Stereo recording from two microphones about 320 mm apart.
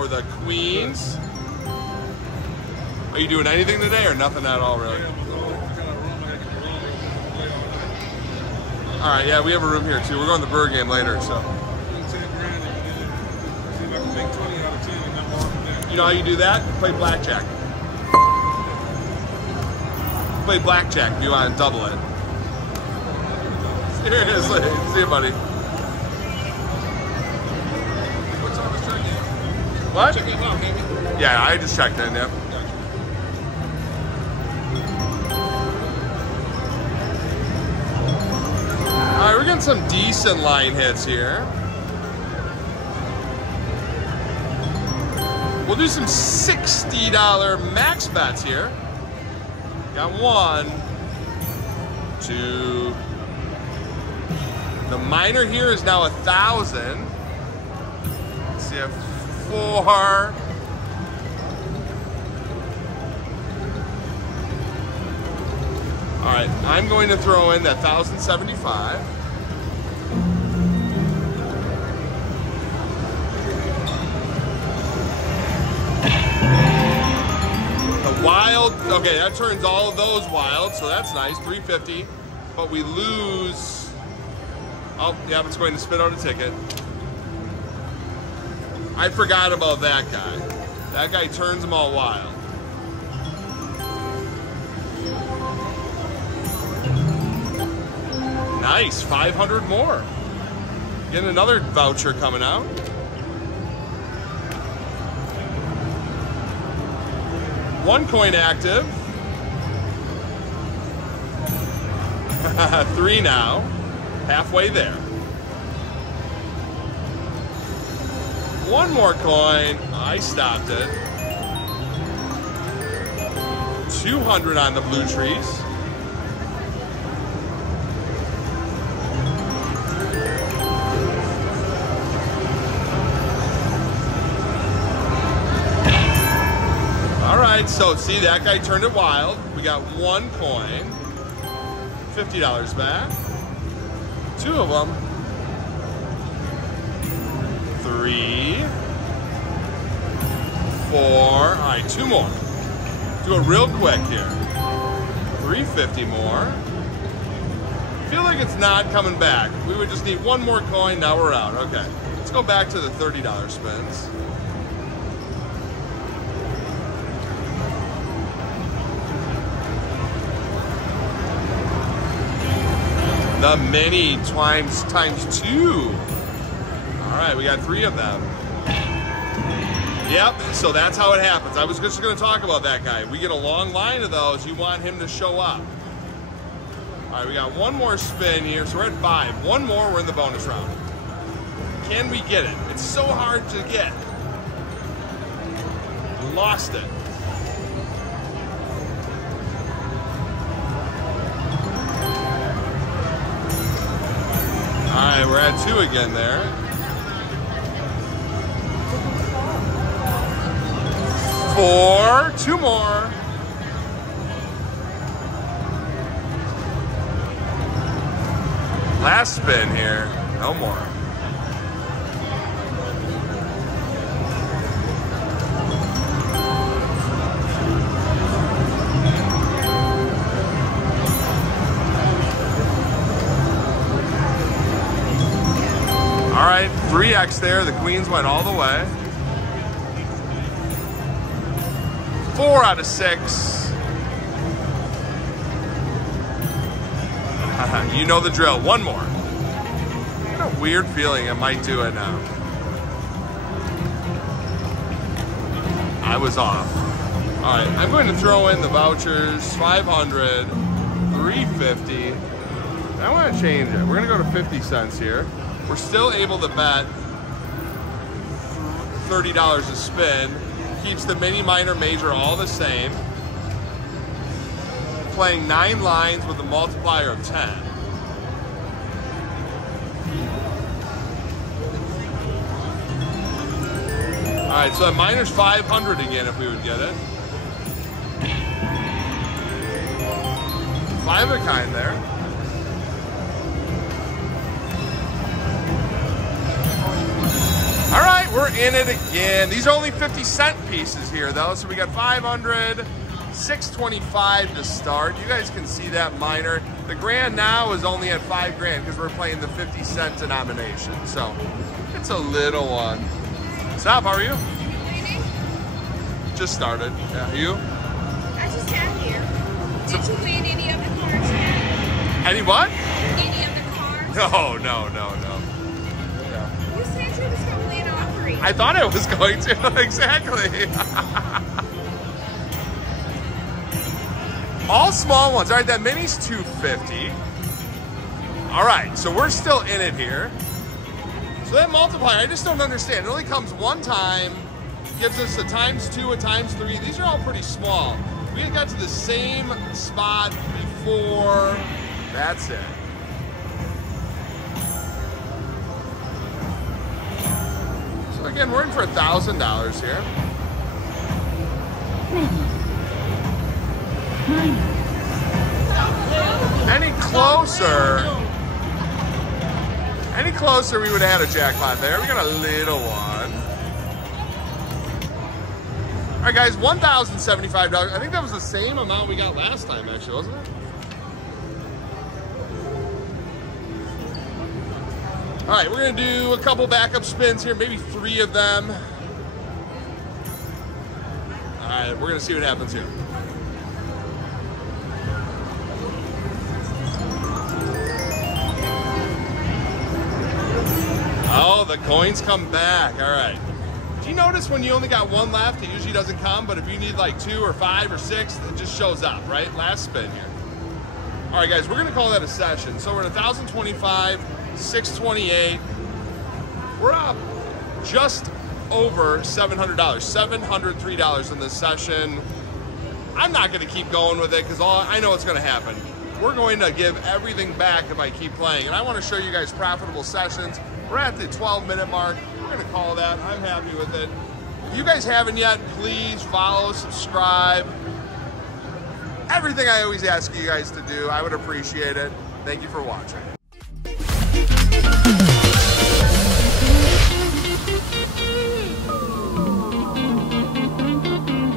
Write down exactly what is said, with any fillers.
For the Queens. Are you doing anything today or nothing at all, really? All right, yeah, we have a room here too. We're going to the Brewer game later, so. You know how you do that? Play blackjack. Play blackjack if you want to double it. Seriously, see you, buddy. What time is check-in? What? Check-in now, maybe? Yeah, I just checked in, yeah. All right, we're getting some decent line hits here. We'll do some sixty dollar max bets here. Got one, two. The minor here is now a thousand. Let's see, I have four. All right, I'm going to throw in that one thousand seventy-five. The wild, okay, that turns all of those wild, so that's nice, three fifty. But we lose, oh, yeah, it's going to spit out a ticket. I forgot about that guy. That guy turns them all wild. Nice, five hundred more. Getting another voucher coming out. One coin active. Three now. Halfway there. One more coin. I stopped it. two hundred on the blue trees. So see, that guy turned it wild. We got one coin, fifty dollars back. Two of them. Three. Four. All right, two more. Do it real quick here. three fifty more. Feel like it's not coming back. We would just need one more coin. Now we're out. Okay. Let's go back to the thirty dollar spins. The mini times times two. All right, we got three of them. Yep, so that's how it happens. I was just gonna talk about that guy. We get a long line of those, you want him to show up. All right, we got one more spin here, so we're at five. One more, we're in the bonus round. Can we get it? It's so hard to get. Lost it. All right, we're at two again there. Four, two more. Last spin here, no more. All right, three X there. The Queens went all the way. Four out of six. You know the drill. One more. I got a weird feeling I might do it now. I was off. All right, I'm going to throw in the vouchers, five hundred, three fifty. I want to change it. We're going to go to fifty cents here. We're still able to bet thirty dollars a spin. Keeps the mini, minor, major all the same. Playing nine lines with a multiplier of ten. All right, so minor's five hundred again if we would get it. Five of a kind there. All right, we're in it again. These are only fifty cent pieces here though. So we got five hundred, six twenty-five to start. You guys can see that minor. The grand now is only at five grand because we're playing the fifty cent denomination. So it's a little one. Stop, how are you? Just started. Yeah, you? I just got here. Did so, you win any of the cars yet? Any what? Any of the cars? No, no, no, no. Yeah. You said you was going to win all three. I thought I was going to, exactly. All small ones. All right, that mini's two fifty. All right, so we're still in it here. So that multiplier, I just don't understand. It only comes one time, gives us a times two, a times three. These are all pretty small. We had got to the same spot before. That's it. So again, we're in for a thousand dollars here. Any closer? Any closer, we would have had a jackpot there. We got a little one. All right, guys, one thousand seventy-five dollars. I think that was the same amount we got last time, actually, wasn't it? All right, we're gonna do a couple backup spins here, maybe three of them. All right, we're gonna see what happens here. Oh, the coins come back. All right. Do you notice when you only got one left, it usually doesn't come, but if you need like two or five or six, it just shows up, right? Last spin here. All right, guys, we're going to call that a session. So we're at one thousand twenty-five, six twenty-eight. We're up just over seven hundred dollars, seven hundred three dollars in this session. I'm not going to keep going with it because all I know what's going to happen. We're going to give everything back if I keep playing, and I want to show you guys profitable sessions. We're at the twelve minute mark. We're gonna call that. I'm happy with it. If you guys haven't yet, please follow, subscribe. Everything I always ask you guys to do, I would appreciate it. Thank you for watching.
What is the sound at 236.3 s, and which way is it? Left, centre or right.
Music, centre.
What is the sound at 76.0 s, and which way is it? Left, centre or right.
Music, centre.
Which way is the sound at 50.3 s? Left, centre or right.
Centre.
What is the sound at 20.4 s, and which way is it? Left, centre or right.
Speech, centre.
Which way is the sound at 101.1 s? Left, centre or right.
Left.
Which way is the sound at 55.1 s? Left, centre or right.
Centre.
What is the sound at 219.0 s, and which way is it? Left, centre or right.
A man's voice, centre.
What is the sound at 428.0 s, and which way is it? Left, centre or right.
Speech, left.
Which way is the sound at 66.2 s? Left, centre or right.
Left.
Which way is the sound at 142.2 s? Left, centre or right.
Centre.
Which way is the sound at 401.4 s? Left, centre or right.
Left.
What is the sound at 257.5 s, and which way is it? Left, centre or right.
Speech, centre.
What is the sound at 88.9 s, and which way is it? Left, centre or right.
A man's voice, centre.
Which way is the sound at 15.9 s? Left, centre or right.
Centre.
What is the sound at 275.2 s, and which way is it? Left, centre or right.
Speech, centre.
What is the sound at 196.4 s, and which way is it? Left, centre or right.
Speech, left.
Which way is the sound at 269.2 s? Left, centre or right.
Centre.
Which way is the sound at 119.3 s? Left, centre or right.
Left.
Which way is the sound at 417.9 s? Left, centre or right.
Left.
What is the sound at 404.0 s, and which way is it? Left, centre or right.
Speech, left.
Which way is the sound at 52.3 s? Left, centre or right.
Centre.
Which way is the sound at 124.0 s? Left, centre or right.
Left.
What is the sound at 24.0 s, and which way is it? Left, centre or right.
Speech, centre.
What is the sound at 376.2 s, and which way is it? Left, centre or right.
Speech, centre.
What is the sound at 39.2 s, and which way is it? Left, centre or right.
Speech, centre.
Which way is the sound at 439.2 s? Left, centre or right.
Centre.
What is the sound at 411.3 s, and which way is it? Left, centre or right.
Speech, left.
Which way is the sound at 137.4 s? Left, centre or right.
Left.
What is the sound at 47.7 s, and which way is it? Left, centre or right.
Speech, centre.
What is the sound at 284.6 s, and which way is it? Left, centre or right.
Speech, centre.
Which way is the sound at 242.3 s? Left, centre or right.
Centre.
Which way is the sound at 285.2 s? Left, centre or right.
Centre.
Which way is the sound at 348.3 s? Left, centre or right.
Centre.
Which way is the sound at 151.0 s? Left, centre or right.
Left.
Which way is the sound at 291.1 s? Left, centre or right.
Centre.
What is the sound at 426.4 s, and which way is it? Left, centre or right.
Speech, left.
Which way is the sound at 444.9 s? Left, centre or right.
Centre.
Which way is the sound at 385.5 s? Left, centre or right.
Centre.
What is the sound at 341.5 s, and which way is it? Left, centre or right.
Speech, left.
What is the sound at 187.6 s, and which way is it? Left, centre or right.
Speech, left.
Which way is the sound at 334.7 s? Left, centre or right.
Centre.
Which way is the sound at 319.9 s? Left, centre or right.
Right.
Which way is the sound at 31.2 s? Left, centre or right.
Centre.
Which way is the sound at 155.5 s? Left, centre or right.
Left.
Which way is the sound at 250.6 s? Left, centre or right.
Centre.